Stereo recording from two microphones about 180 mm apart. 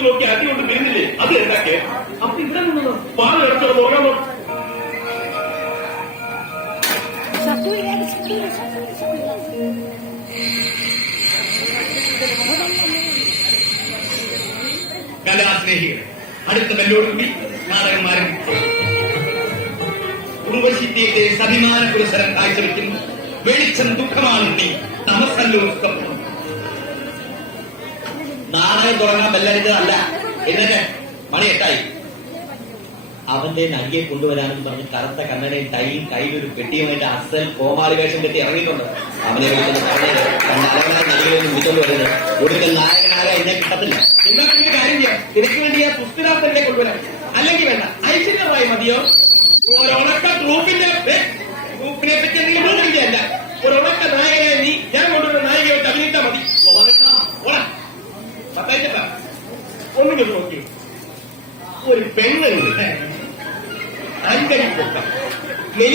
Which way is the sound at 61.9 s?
45° left (ahead or behind).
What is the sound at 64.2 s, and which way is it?
Speech, 40° left (ahead or behind).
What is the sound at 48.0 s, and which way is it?
Speech, 40° left (ahead or behind).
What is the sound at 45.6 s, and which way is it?
Speech, 40° left (ahead or behind).